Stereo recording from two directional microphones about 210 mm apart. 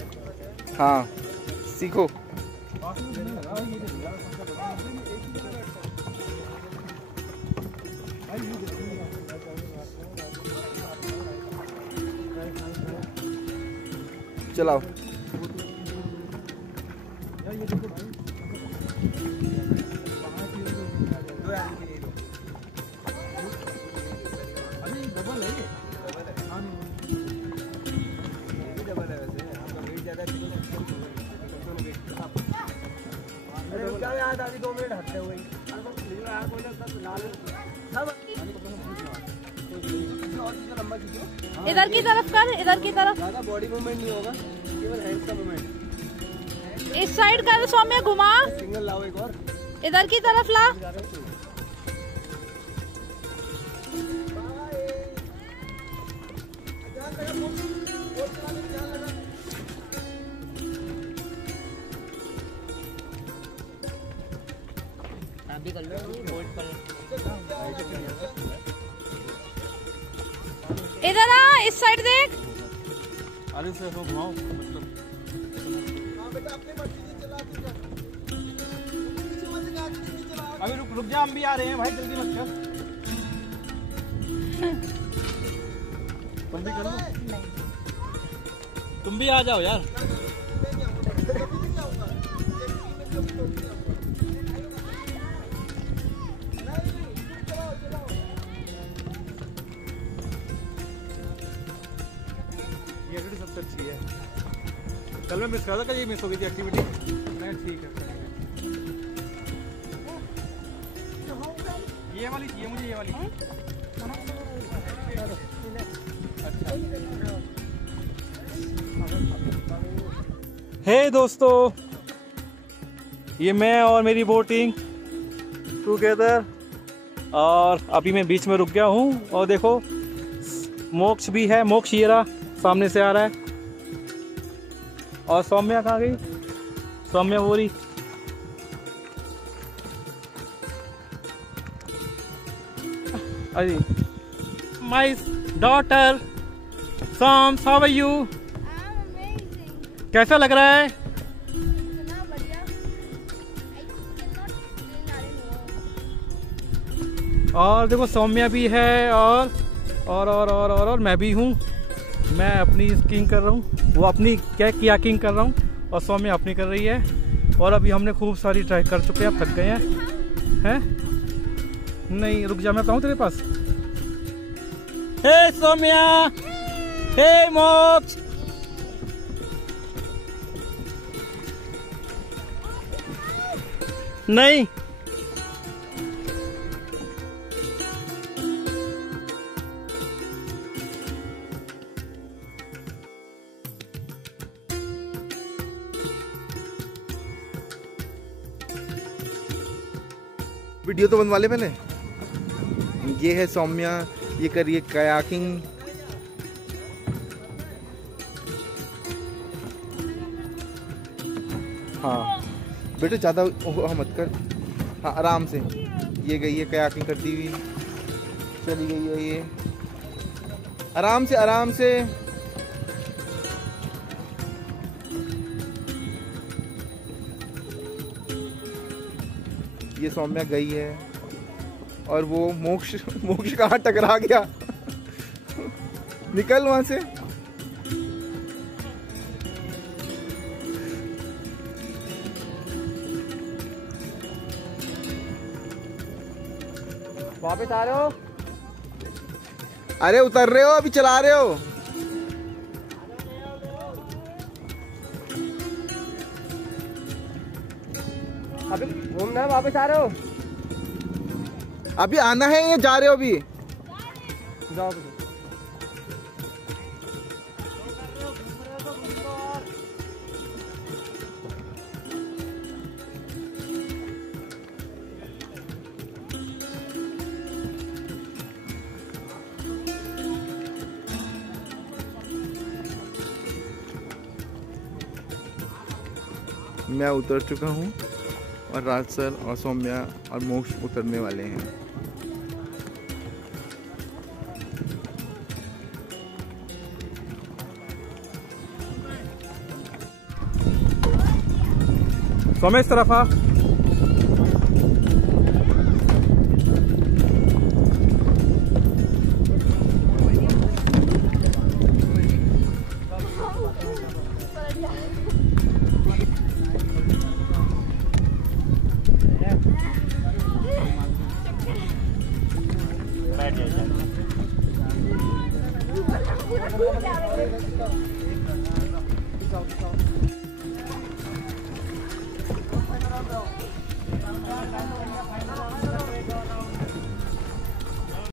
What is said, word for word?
हाँ सीखो। चलाओ। दो मिनट हटते हुए इधर की तरफ कर, इधर की तरफ। ज्यादा बॉडी मूवमेंट नहीं होगा, केवल हैंड्स का मूवमेंट। इस साइड कर सौम्य, घुमा। सिंगल लाओ एक और, इधर की तरफ ला। भी कर लो इधर आ, इस साइड देख। आलू से घुमाओ। अभी रुक रुक जा, हम भी आ रहे हैं भाई, जल्दी मत कर। बंदी कर लो, तुम भी आ जाओ यार। ये एक्टिविटी सबसे अच्छी है। कल मैं मिस कर रहा था, कल ये मिस हो गई थी एक्टिविटी। मैं ठीक है, ये वाली चाहिए मुझे, ये वाली। हे hey दोस्तों, ये मैं और मेरी बोटिंग टुगेदर, और अभी मैं बीच में रुक गया हूँ। और देखो मोक्ष भी है, मोक्ष ये रहा सामने से आ रहा है। और सौम्या कहाँ गई? सौम्या बोरी। अरे my daughter सॉम्स, how are you? कैसा लग रहा है? इतना बढ़िया। और देखो सौम्या भी है, और और और और और, और मैं भी हूँ। मैं अपनी स्कीइंग कर रहा हूँ, वो अपनी क्या कियाकिंग कर रहा हूँ, और सौम्या अपनी कर रही है। और अभी हमने खूब सारी ट्राई कर चुके हैं, अब थक गए हैं। हैं? नहीं रुक जा, मैं बताऊँ तेरे पास। हे सौम्या, हे मोक्ष, नहीं वीडियो तो बनवा ले पहले। ये है सौम्या, ये करिए कायाकिंग। हाँ बेटे ज़्यादा मत कर, हाँ आराम से। ये गई है कायाकिंग करती हुई, चली गई है ये, आराम से आराम से। ये सौम्या गई है और वो मोक्ष मोक्ष कहाँ टकरा गया। निकल वहां से। वापस आ रहे हो? अरे उतर रहे हो, अभी चला रहे हो? अभी घूमना है, वापस आ रहे हो? अभी आना है या जा रहे हो? अभी जाओ। मैं उतर चुका हूँ और राज सर और सौम्या और मोक्ष उतरने वाले हैं। सौम्या इस तरफ आ।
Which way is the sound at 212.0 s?
5° left (ahead or behind).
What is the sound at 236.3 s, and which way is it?
Speech, 5° left (ahead or behind).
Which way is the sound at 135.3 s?
Centre (ahead or behind).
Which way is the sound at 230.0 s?
5° left (ahead or behind).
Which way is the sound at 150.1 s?
5° left (ahead or behind).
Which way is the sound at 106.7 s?
15° right (ahead or behind).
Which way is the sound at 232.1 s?
5° left (ahead or behind).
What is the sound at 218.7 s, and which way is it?
Speech, centre (ahead or behind).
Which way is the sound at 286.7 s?
5° left (ahead or behind).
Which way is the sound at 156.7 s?
Centre (ahead or behind).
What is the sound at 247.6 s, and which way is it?
Speech, 10° left (ahead or behind).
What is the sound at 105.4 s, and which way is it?
Speech, 15° left (ahead or behind).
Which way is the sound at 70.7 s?
5° left (ahead or behind).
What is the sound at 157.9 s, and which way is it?
Speech, centre (ahead or behind).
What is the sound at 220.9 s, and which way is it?
Speech, 5° left (ahead or behind).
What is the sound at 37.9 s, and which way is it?
Music, centre (ahead or behind).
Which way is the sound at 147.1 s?
Centre (ahead or behind).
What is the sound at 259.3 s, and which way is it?
Speech, 15° left (ahead or behind).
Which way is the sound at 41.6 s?
10° right (ahead or behind).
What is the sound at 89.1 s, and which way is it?
Speech, 25° left (ahead or behind).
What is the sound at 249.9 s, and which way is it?
Speech, centre (ahead or behind).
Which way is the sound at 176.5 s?
5° left (ahead or behind).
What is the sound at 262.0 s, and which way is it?
Speech, 5° left (ahead or behind).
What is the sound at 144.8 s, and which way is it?
Speech, centre (ahead or behind).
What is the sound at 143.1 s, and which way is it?
Music, centre (ahead or behind).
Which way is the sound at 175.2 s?
15° left (ahead or behind).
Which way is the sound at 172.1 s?
Centre (ahead or behind).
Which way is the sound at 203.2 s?
Centre (ahead or behind).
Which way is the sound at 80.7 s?
20° left (ahead or behind).